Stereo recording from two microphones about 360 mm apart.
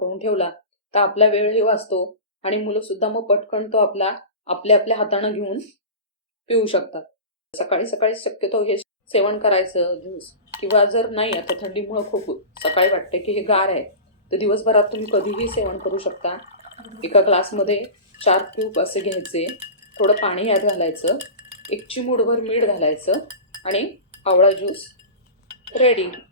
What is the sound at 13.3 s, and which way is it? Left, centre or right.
Speech, centre.